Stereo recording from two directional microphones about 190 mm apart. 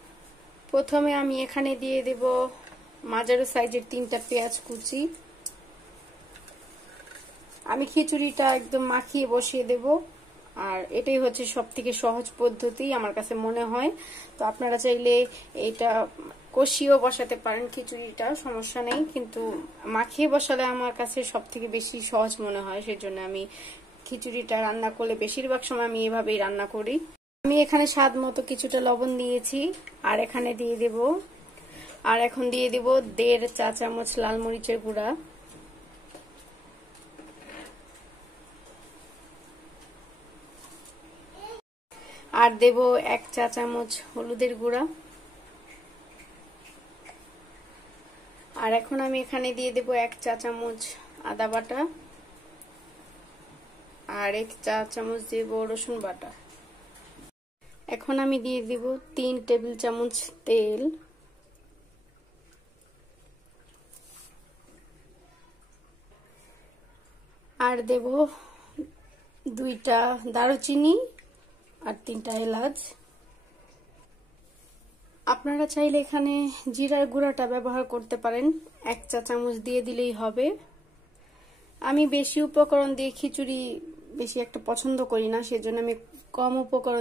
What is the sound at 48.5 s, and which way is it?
A woman's voice, 5° left (ahead or behind).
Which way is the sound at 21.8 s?
20° right (ahead or behind).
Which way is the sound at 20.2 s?
5° right (ahead or behind).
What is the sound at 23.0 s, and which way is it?
A woman's voice, centre (ahead or behind).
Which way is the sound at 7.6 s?
15° right (ahead or behind).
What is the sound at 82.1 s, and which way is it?
Speech, 10° left (ahead or behind).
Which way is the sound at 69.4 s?
15° right (ahead or behind).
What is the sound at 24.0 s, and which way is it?
Speech, 15° right (ahead or behind).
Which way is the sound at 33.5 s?
10° right (ahead or behind).